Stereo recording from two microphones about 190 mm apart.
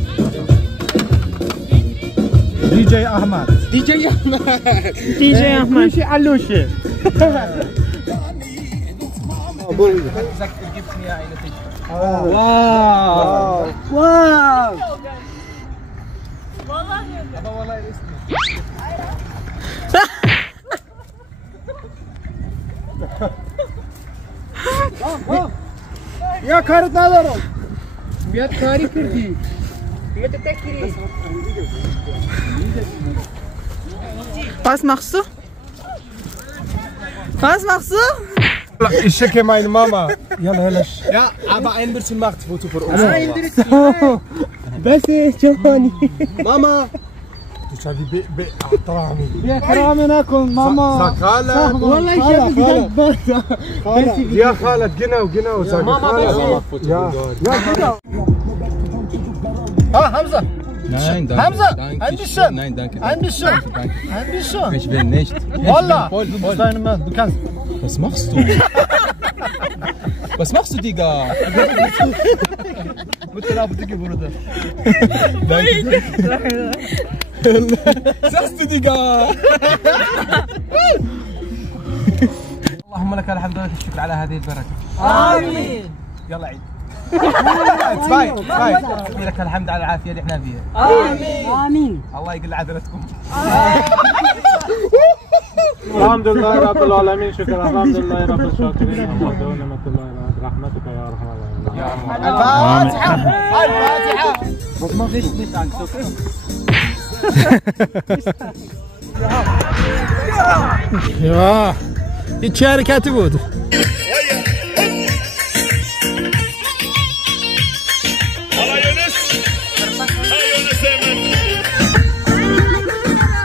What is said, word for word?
D J Ahmad. D J Ahmad. D J Ahmad. Kushi Alusche. Sagt, er gibt mir eine Fichte. Wow. Wow. Wow. Aber Wallah ist nicht. Ya karıt nalar ol. Miyat kari kırdı. Miyat tek kiri. Was machst du? Was machst du? Ich schicke meine Mama. Ja, aber ein bisschen macht Foto für uns. Ein bisschen. Besser, Giovanni. Mama. تشافي بإحترامي بإحترامي ناكل ماما خالد والله يشافي يا خالد جنو جنو ماما يا يا جنو ها حمزة Nein, danke. Hamza, danke. Ein bisschen. Nein, danke. Ein bisschen. Ein bisschen. Ich will nicht. Wallah, du bist dein Mann, du kannst. Was machst du? Was machst du, Digga? Mit der Apotheke wurde. Danke. Sagst du, Digga? اللهم لك الحمد والشكر على هذه البركة. آمين. يلا عيد. سباي سباي لك الحمد على العافية اللي احنا فيها. آمين. آمين. الله يقل عذرتكم. الحمد لله رب العالمين شكرا الحمد لله رب الشاكرين ونعمة الله رحمتك يا أرحم الراحمين. الفاتحة الفاتحة. بس ما فيش بيت عن سكر. يا içeri katı budur.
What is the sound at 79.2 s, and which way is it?
Speech, 60° left (ahead or behind).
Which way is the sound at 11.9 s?
5° left (ahead or behind).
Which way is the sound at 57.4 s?
15° left (ahead or behind).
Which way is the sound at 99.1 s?
15° left (ahead or behind).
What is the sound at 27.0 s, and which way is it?
Speech, 25° right (ahead or behind).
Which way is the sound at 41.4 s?
35° right (ahead or behind).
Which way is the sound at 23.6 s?
70° left (ahead or behind).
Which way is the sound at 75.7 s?
60° right (ahead or behind).